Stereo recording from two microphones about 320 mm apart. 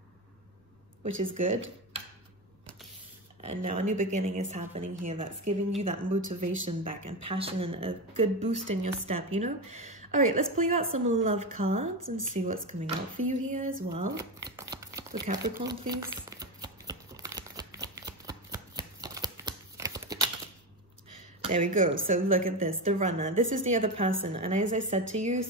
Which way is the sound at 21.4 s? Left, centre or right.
Right.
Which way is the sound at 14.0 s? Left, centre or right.
Centre.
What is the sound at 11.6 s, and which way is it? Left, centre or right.
A woman's voice, right.